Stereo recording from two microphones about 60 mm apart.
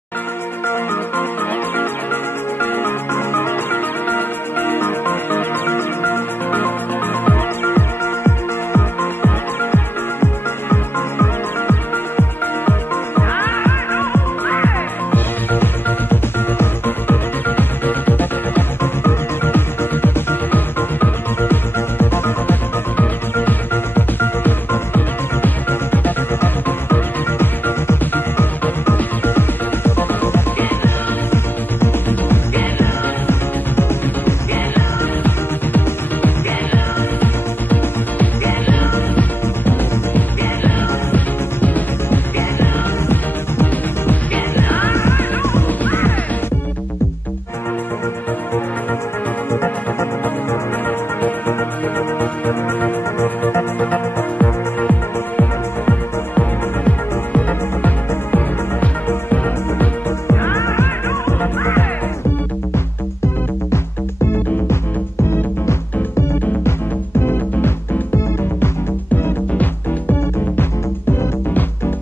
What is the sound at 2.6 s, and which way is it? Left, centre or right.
Music, left.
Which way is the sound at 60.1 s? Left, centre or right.
Left.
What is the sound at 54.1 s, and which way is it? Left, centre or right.
Music, left.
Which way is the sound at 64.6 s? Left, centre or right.
Left.